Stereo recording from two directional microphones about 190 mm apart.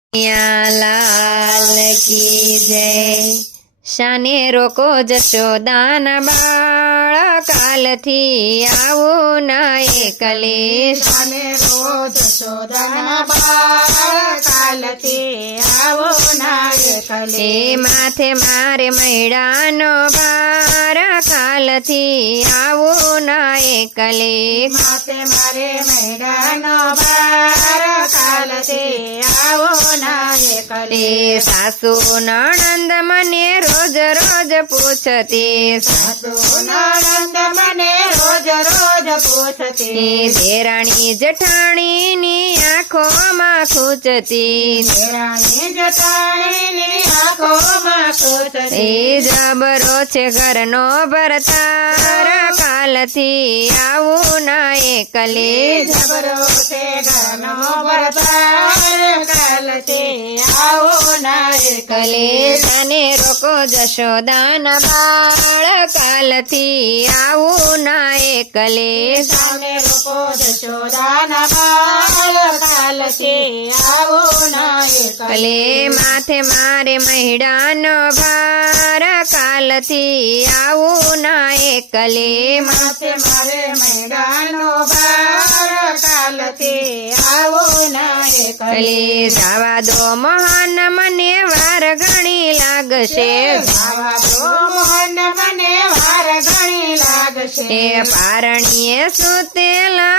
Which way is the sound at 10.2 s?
40° right (ahead or behind).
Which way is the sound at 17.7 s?
55° right (ahead or behind).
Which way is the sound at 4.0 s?
40° right (ahead or behind).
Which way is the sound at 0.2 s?
50° right (ahead or behind).